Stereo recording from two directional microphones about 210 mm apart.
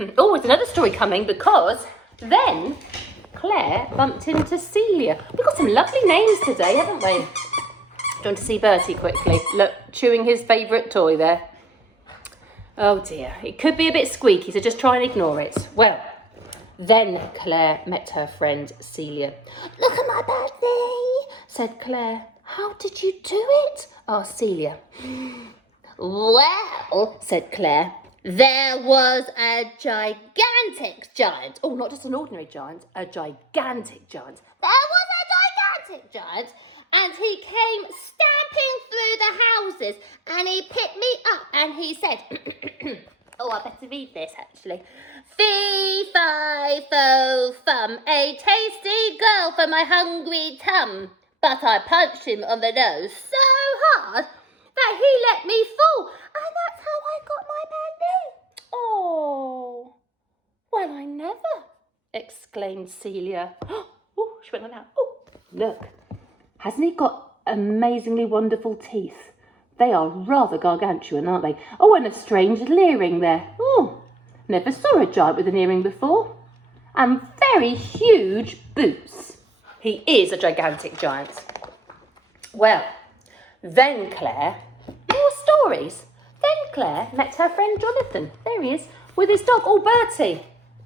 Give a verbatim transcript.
Oh, there's another story coming because then Claire bumped into Celia. We've got some lovely names today, haven't we? Do you want to see Bertie quickly? Look, chewing his favourite toy there. Oh dear, it could be a bit squeaky, so just try and ignore it. Well, then Claire met her friend Celia. Look at my birthday, said Claire. How did you do it? Asked Celia. Well, said Claire, there was a gigantic giant. Oh, not just an ordinary giant, a gigantic giant. There was a gigantic giant, and he came stamping through the houses, and he picked me up, and he said, oh, I better read this, actually. Fee, fi, fo, fum, a tasty girl for my hungry tum. But I punched him on the nose so hard that he let me fall, and that's how I got my bad name. Oh, well, I never, exclaimed Celia. Oh, she went on out. Oh, look, hasn't he got amazingly wonderful teeth? They are rather gargantuan, aren't they? Oh, and a strange little earring there. Oh, never saw a giant with an earring before. And very huge boots. He is a gigantic giant. Well, then Claire, more stories. Then Claire met her friend Jonathan. There he is, with his dog. Oh, Bertie.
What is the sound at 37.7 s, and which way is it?
Child singing, 25° left (ahead or behind).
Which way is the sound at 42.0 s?
15° left (ahead or behind).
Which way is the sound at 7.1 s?
35° left (ahead or behind).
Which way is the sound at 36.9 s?
25° left (ahead or behind).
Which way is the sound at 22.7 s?
20° left (ahead or behind).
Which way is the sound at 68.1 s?
5° left (ahead or behind).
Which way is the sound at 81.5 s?
15° left (ahead or behind).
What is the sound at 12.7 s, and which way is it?
A woman's voice, 5° right (ahead or behind).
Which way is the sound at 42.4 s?
15° left (ahead or behind).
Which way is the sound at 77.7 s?
10° left (ahead or behind).